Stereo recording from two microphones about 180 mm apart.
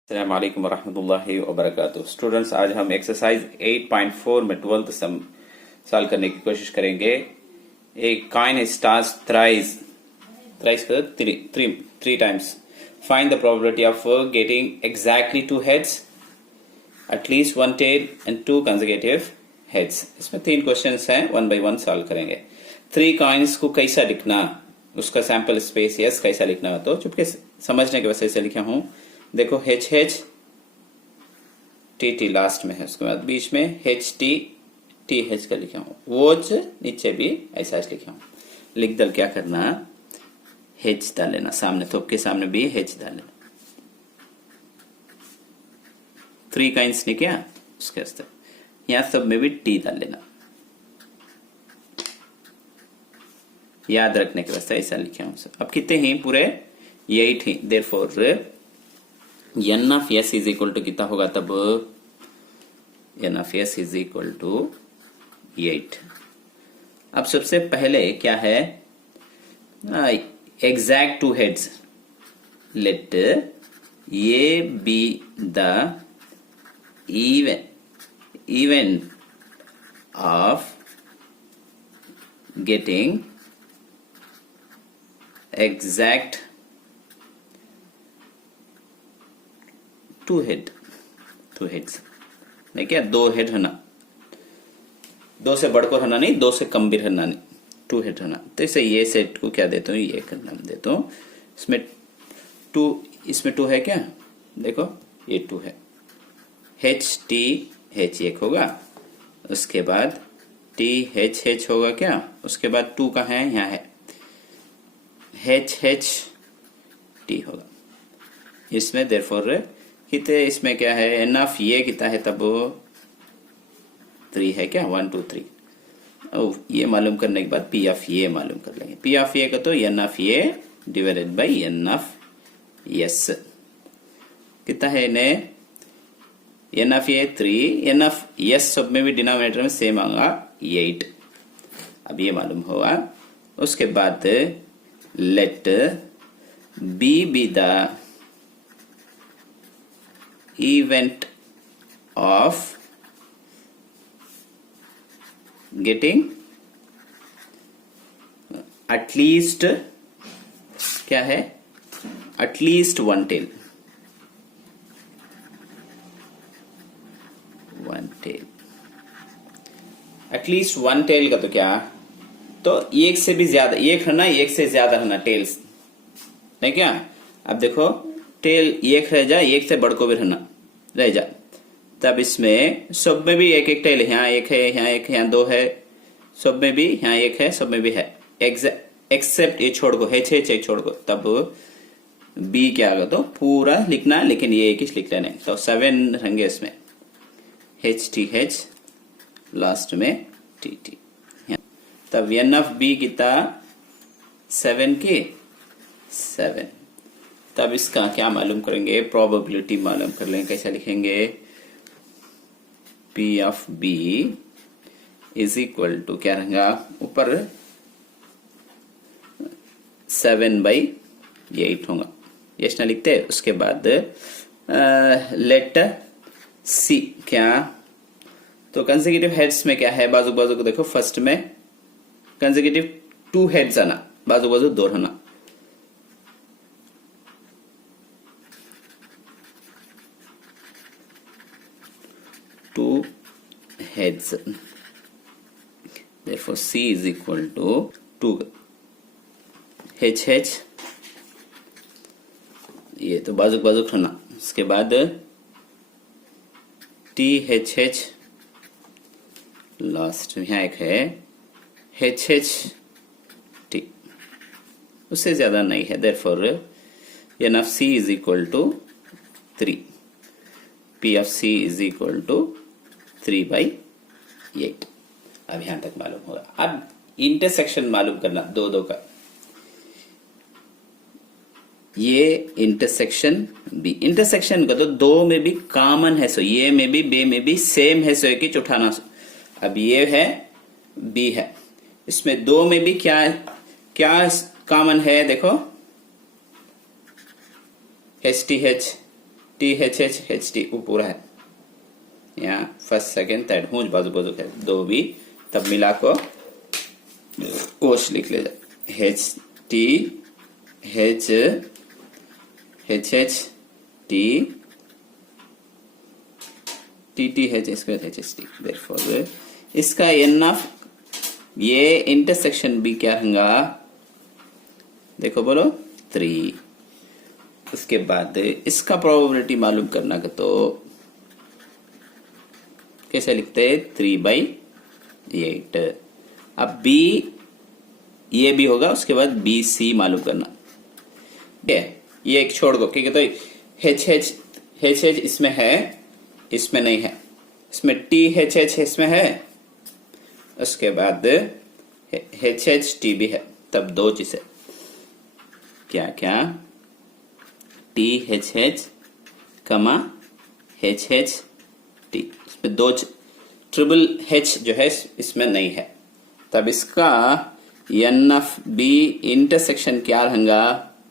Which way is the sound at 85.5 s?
60° left (ahead or behind).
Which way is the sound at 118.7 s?
45° left (ahead or behind).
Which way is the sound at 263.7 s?
50° left (ahead or behind).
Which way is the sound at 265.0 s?
50° left (ahead or behind).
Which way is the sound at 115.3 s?
45° left (ahead or behind).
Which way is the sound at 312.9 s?
40° left (ahead or behind).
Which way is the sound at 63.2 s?
60° left (ahead or behind).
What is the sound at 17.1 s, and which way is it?
Speech, 35° left (ahead or behind).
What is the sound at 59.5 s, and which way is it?
Speech, 30° left (ahead or behind).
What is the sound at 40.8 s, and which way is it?
Speech, 45° left (ahead or behind).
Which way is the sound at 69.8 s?
60° left (ahead or behind).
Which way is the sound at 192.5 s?
45° left (ahead or behind).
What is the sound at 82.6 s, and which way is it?
Speech, 60° left (ahead or behind).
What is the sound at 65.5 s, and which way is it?
Speech, 60° left (ahead or behind).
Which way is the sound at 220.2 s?
50° left (ahead or behind).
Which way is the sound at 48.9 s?
50° left (ahead or behind).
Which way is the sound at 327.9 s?
50° left (ahead or behind).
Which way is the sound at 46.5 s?
45° left (ahead or behind).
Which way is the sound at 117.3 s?
45° left (ahead or behind).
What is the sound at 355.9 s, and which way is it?
Speech, 40° left (ahead or behind).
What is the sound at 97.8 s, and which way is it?
Speech, 50° left (ahead or behind).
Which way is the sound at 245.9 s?
55° left (ahead or behind).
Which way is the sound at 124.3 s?
45° left (ahead or behind).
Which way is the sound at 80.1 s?
55° left (ahead or behind).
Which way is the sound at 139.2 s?
45° left (ahead or behind).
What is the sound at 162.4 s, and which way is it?
Speech, 45° left (ahead or behind).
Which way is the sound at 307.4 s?
40° left (ahead or behind).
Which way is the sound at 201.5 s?
45° left (ahead or behind).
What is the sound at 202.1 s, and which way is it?
Speech, 40° left (ahead or behind).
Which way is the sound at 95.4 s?
45° left (ahead or behind).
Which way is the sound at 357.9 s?
35° left (ahead or behind).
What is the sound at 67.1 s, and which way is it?
Speech, 60° left (ahead or behind).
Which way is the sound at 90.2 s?
55° left (ahead or behind).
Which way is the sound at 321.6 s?
40° left (ahead or behind).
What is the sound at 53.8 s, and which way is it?
Speech, 50° left (ahead or behind).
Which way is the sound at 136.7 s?
45° left (ahead or behind).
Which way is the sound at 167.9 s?
50° left (ahead or behind).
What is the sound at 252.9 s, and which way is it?
Speech, 45° left (ahead or behind).